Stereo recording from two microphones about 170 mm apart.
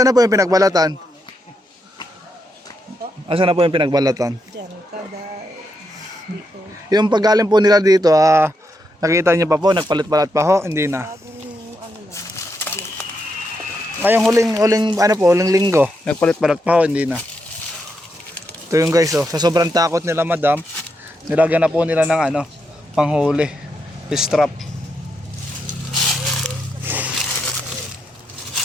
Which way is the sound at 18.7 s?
15° right (ahead or behind).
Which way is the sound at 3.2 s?
30° right (ahead or behind).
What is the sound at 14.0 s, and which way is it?
Speech, 10° right (ahead or behind).